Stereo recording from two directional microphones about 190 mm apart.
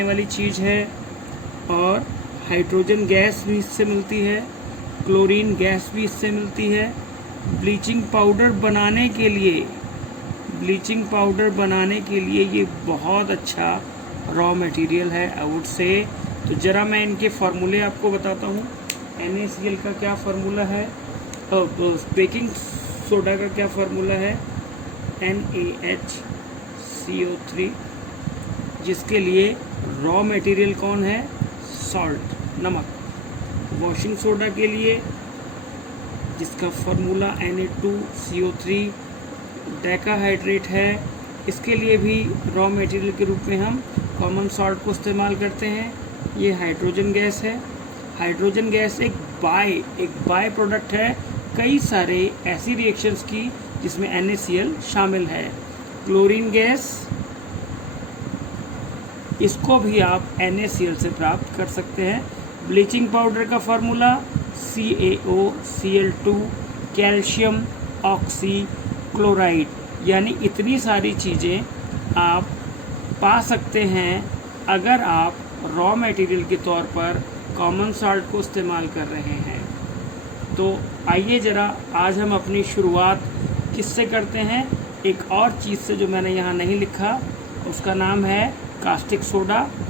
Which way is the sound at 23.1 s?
55° right (ahead or behind).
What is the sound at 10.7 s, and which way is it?
Speech, 55° right (ahead or behind).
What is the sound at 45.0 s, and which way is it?
Speech, 55° right (ahead or behind).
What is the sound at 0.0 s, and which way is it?
Speech, 55° right (ahead or behind).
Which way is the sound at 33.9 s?
55° right (ahead or behind).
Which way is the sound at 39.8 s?
55° right (ahead or behind).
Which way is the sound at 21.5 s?
55° right (ahead or behind).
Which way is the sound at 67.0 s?
50° right (ahead or behind).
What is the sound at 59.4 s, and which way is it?
Speech, 50° right (ahead or behind).